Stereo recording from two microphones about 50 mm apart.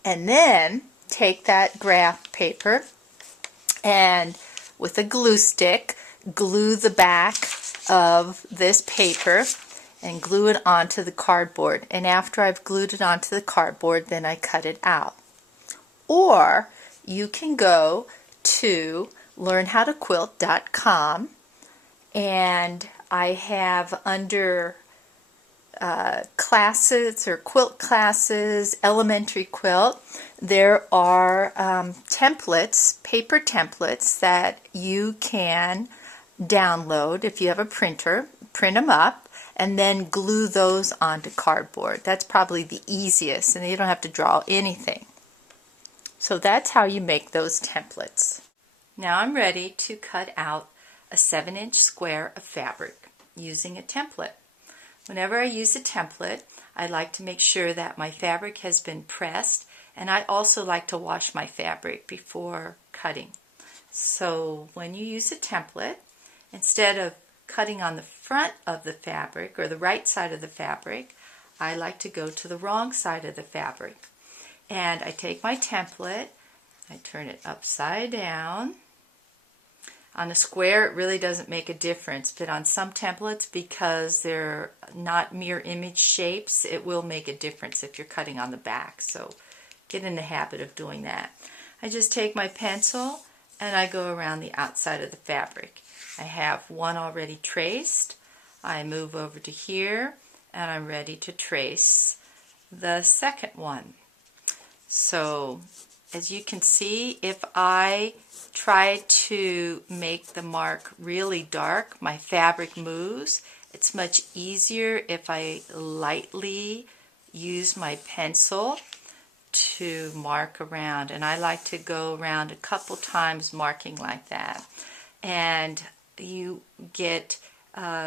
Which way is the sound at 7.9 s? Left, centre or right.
Left.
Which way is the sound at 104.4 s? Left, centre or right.
Right.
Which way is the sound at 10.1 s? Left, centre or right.
Left.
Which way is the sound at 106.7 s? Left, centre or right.
Right.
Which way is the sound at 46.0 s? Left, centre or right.
Left.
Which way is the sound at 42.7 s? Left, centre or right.
Left.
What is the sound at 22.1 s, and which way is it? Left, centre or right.
Speech, left.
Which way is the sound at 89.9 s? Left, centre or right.
Right.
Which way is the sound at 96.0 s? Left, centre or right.
Centre.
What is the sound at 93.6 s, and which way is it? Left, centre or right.
Speech, right.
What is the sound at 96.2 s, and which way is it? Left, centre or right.
Speech, right.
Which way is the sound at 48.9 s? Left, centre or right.
Right.